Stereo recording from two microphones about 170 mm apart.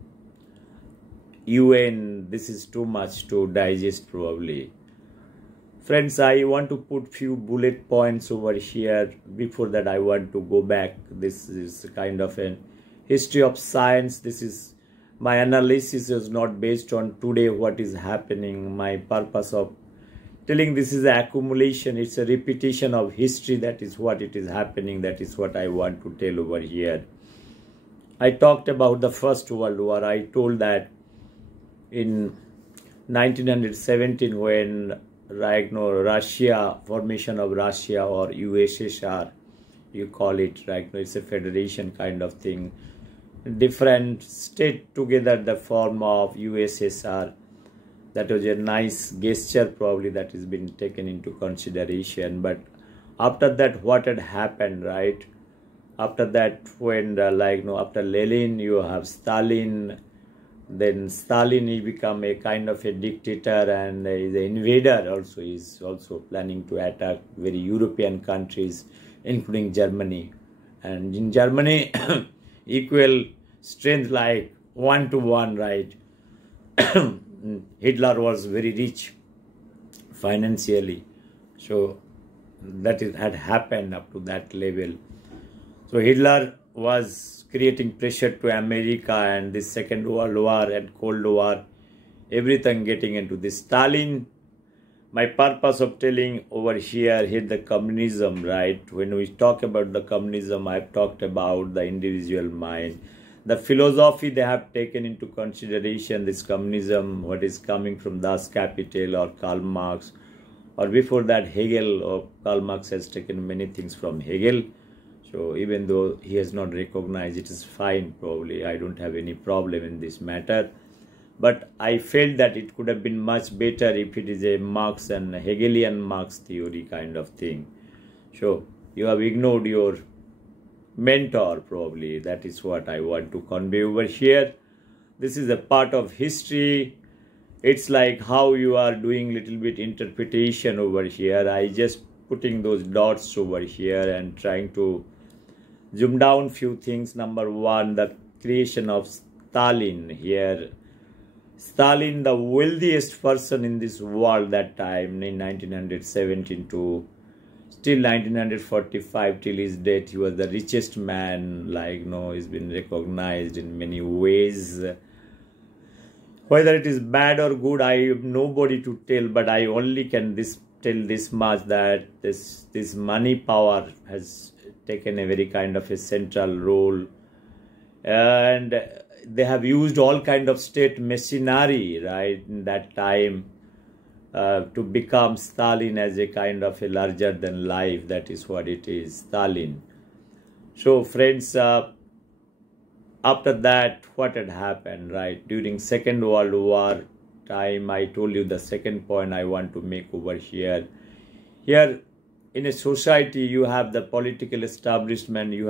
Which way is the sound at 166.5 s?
15° left (ahead or behind).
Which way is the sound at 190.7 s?
15° left (ahead or behind).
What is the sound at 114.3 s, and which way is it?
Speech, 15° left (ahead or behind).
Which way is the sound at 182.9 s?
15° left (ahead or behind).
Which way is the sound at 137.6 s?
15° left (ahead or behind).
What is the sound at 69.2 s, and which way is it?
Speech, 15° left (ahead or behind).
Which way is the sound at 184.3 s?
15° left (ahead or behind).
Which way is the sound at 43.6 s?
15° left (ahead or behind).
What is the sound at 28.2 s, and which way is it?
Speech, 10° left (ahead or behind).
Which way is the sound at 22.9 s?
15° left (ahead or behind).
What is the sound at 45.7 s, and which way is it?
Speech, 20° left (ahead or behind).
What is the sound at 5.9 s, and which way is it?
Speech, 15° left (ahead or behind).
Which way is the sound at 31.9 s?
15° left (ahead or behind).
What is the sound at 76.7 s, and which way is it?
Cough, 15° left (ahead or behind).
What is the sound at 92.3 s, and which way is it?
Speech, 15° left (ahead or behind).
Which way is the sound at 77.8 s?
15° left (ahead or behind).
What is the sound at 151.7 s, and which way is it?
Speech, 15° left (ahead or behind).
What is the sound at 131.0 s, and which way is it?
Speech, 15° left (ahead or behind).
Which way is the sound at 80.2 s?
20° left (ahead or behind).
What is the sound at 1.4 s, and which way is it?
Speech, 15° left (ahead or behind).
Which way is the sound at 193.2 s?
15° left (ahead or behind).